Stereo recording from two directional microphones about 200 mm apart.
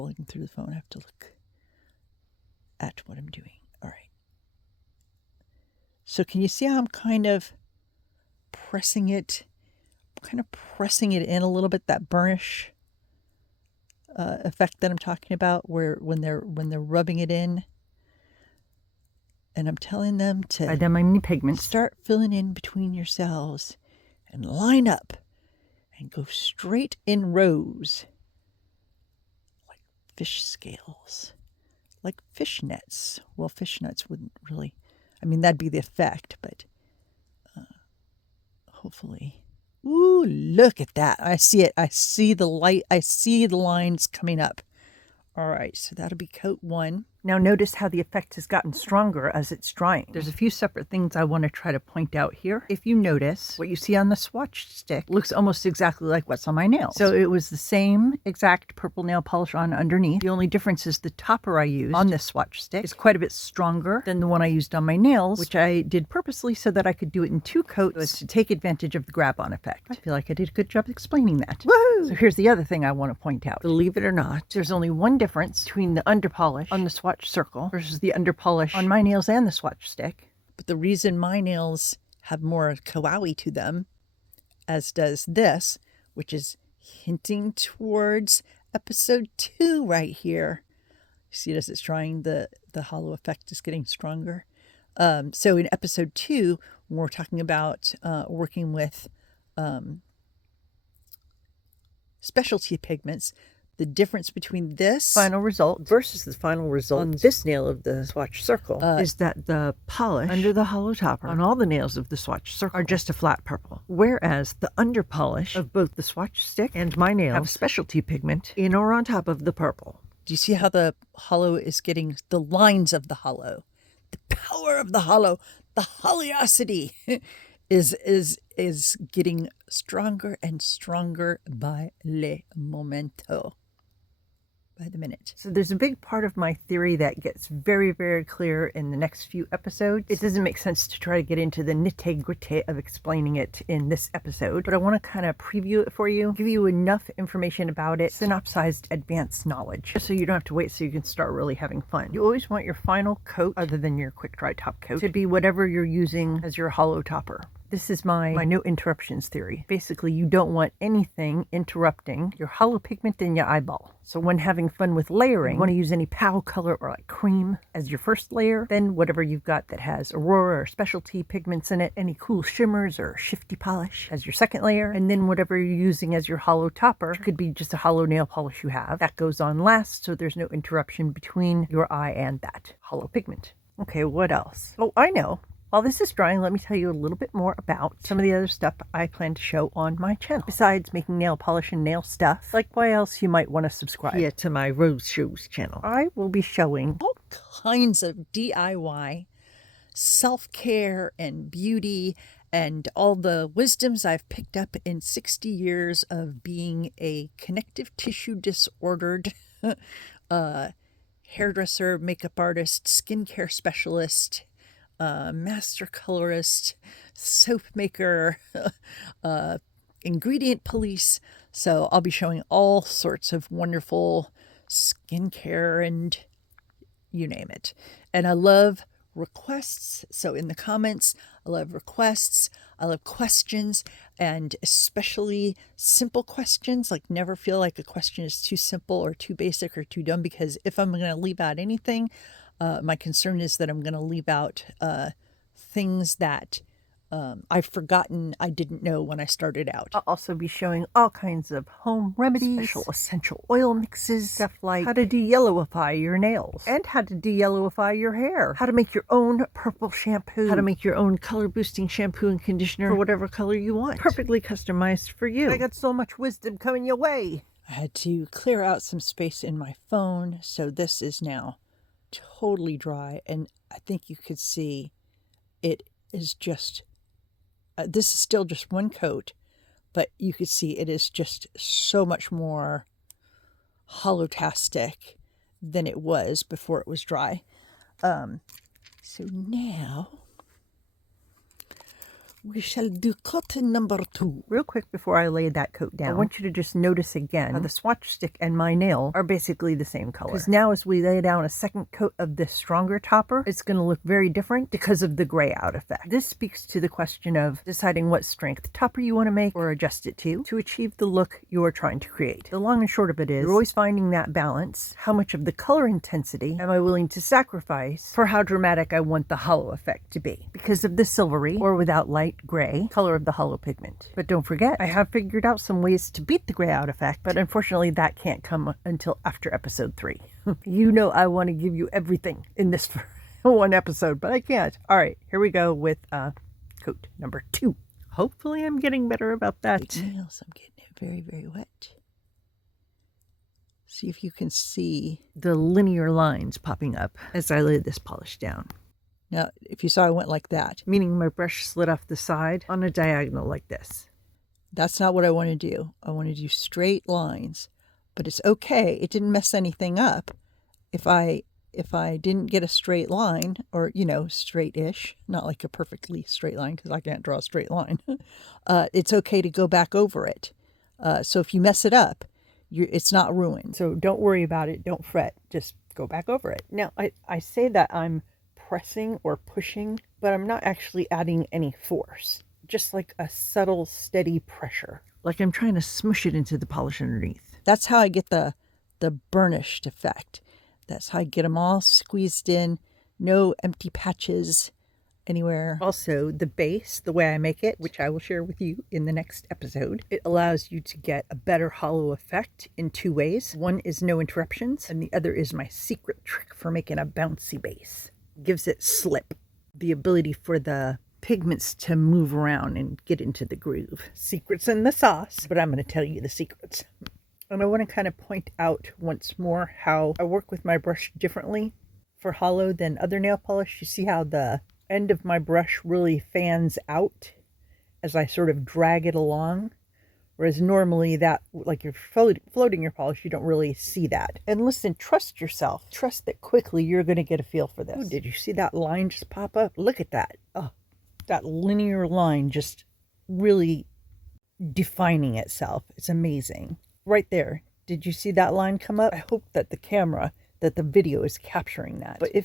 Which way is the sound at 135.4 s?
15° right (ahead or behind).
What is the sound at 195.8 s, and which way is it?
Speech, 15° right (ahead or behind).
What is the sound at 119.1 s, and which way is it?
Speech, centre (ahead or behind).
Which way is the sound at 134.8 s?
45° left (ahead or behind).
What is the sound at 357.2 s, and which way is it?
Speech, 30° left (ahead or behind).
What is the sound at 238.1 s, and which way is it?
Speech, 35° left (ahead or behind).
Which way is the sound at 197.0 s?
35° left (ahead or behind).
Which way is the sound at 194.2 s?
5° left (ahead or behind).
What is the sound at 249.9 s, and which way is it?
Speech, 10° right (ahead or behind).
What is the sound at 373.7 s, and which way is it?
Speech, 10° right (ahead or behind).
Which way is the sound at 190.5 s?
10° right (ahead or behind).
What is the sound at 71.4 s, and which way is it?
Speech, centre (ahead or behind).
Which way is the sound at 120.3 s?
35° left (ahead or behind).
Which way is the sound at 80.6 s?
40° left (ahead or behind).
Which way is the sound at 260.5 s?
Centre (ahead or behind).